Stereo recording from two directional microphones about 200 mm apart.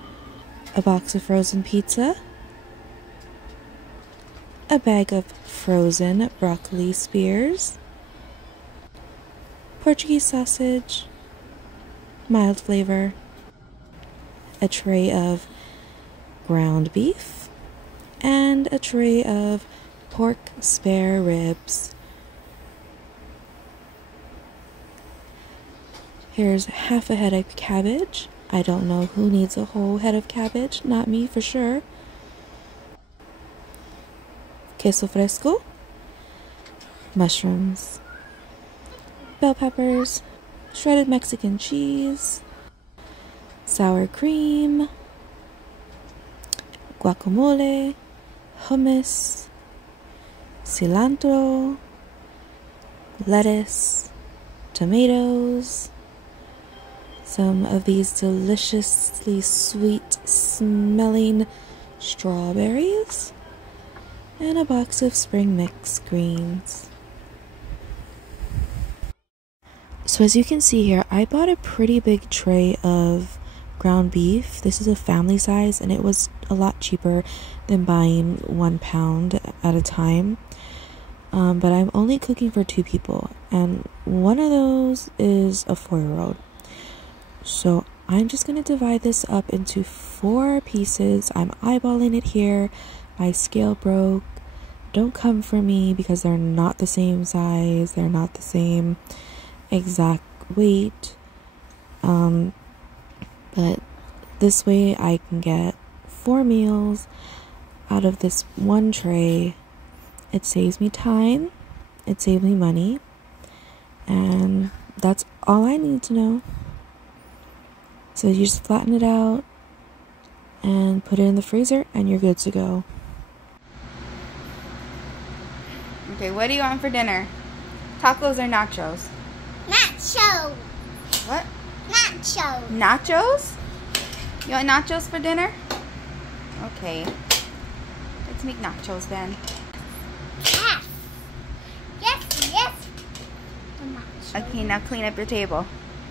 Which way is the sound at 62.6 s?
30° right (ahead or behind).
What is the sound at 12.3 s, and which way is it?
Speech, 30° right (ahead or behind).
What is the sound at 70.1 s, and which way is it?
Speech, 35° right (ahead or behind).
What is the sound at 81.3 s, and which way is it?
Speech, 30° right (ahead or behind).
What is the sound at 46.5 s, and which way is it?
Speech, 30° right (ahead or behind).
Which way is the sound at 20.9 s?
30° right (ahead or behind).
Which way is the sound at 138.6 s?
Centre (ahead or behind).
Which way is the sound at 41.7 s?
25° right (ahead or behind).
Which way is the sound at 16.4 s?
30° right (ahead or behind).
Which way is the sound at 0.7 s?
30° right (ahead or behind).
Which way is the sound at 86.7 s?
30° right (ahead or behind).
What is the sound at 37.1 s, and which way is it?
Speech, 30° right (ahead or behind).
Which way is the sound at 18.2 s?
30° right (ahead or behind).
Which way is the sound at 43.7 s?
25° right (ahead or behind).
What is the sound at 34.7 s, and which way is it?
Speech, 30° right (ahead or behind).